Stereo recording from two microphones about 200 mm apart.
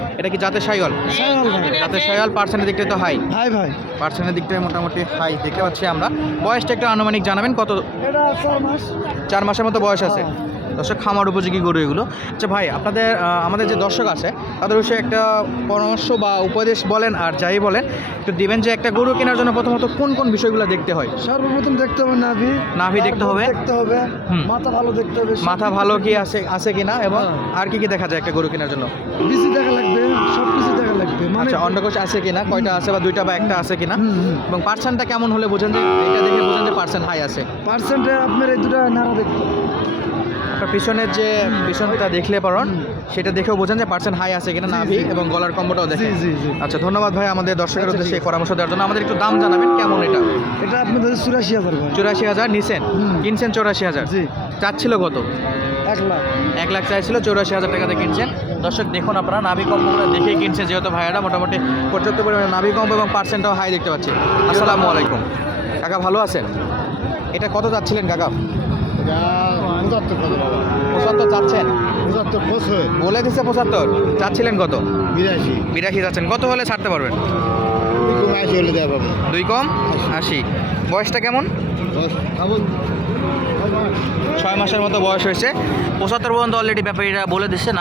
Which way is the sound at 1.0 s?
35° left (ahead or behind).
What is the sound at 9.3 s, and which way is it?
A man's voice, 5° left (ahead or behind).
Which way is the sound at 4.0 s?
5° right (ahead or behind).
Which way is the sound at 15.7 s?
30° left (ahead or behind).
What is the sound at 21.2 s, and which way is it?
A man's voice, 50° left (ahead or behind).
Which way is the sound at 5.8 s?
5° right (ahead or behind).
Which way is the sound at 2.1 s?
5° right (ahead or behind).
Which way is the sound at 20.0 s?
20° left (ahead or behind).